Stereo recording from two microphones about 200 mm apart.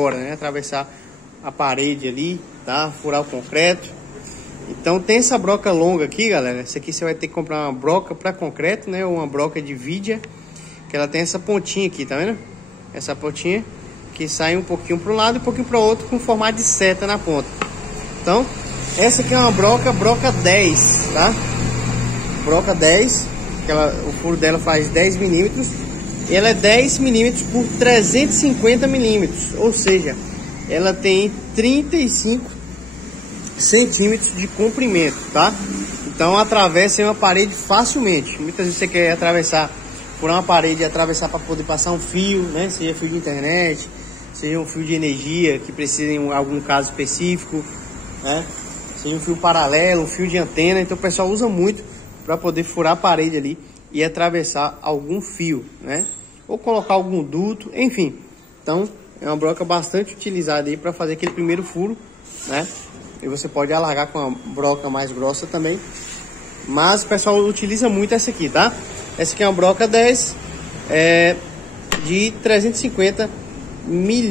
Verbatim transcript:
Agora, né? Atravessar a parede ali, tá? Furar o concreto. Então tem essa broca longa aqui, galera. Essa aqui você vai ter que comprar uma broca para concreto, né? Ou uma broca de vidia, que ela tem essa pontinha aqui, tá vendo? Essa pontinha que sai um pouquinho para um lado e um pouquinho para o outro com formato de seta na ponta. Então, essa aqui é uma broca, broca dez, tá? Broca dez, que ela, o furo dela faz dez milímetros. E ela é dez milímetros por trezentos e cinquenta milímetros, ou seja, ela tem trinta e cinco centímetros de comprimento, tá? Então atravessa uma parede facilmente. Muitas vezes você quer atravessar por uma parede, atravessar para poder passar um fio, né? Seja fio de internet, seja um fio de energia que precisa em algum caso específico, né? Seja um fio paralelo, um fio de antena. Então o pessoal usa muito para poder furar a parede ali e atravessar algum fio, né? Ou colocar algum duto, enfim. Então é uma broca bastante utilizada aí para fazer aquele primeiro furo, né? E você pode alargar com uma broca mais grossa também. Mas o pessoal utiliza muito essa aqui, tá? Essa aqui é uma broca dez, é, de trezentos e cinquenta milímetros.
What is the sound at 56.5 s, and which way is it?
Speech, 5° right (ahead or behind).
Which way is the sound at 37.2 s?
15° right (ahead or behind).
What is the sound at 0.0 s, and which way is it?
Speech, centre (ahead or behind).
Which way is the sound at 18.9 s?
10° right (ahead or behind).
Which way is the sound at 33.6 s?
15° right (ahead or behind).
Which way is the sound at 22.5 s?
15° right (ahead or behind).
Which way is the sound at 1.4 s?
15° right (ahead or behind).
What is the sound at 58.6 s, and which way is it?
Speech, 20° right (ahead or behind).